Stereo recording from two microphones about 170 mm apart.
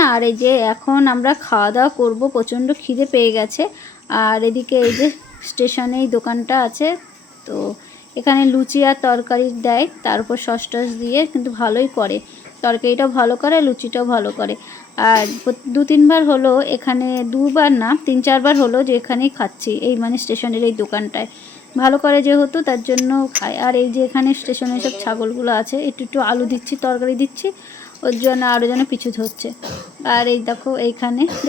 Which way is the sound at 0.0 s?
15° left (ahead or behind).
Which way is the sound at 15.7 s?
15° left (ahead or behind).